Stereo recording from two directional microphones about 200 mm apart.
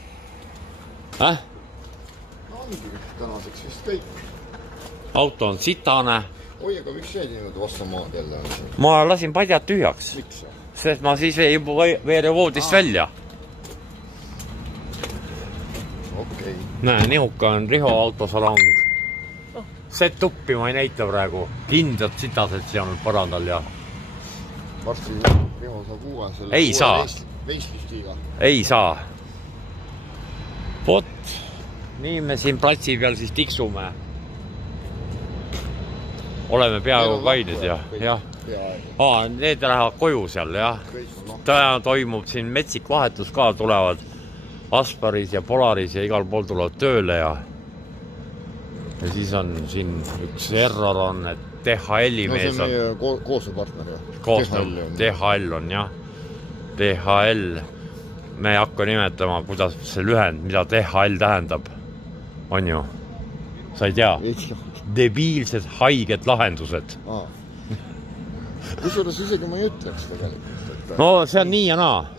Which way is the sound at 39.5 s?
5° left (ahead or behind).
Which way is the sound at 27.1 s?
25° right (ahead or behind).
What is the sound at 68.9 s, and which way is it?
Speech, 25° left (ahead or behind).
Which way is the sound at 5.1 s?
30° right (ahead or behind).